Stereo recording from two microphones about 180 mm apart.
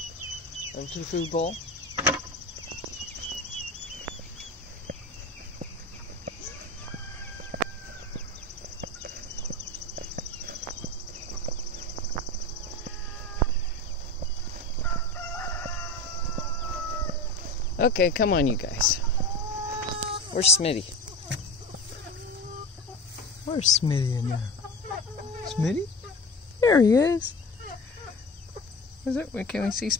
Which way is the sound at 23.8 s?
25° left (ahead or behind).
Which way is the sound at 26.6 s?
20° left (ahead or behind).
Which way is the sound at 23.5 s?
40° left (ahead or behind).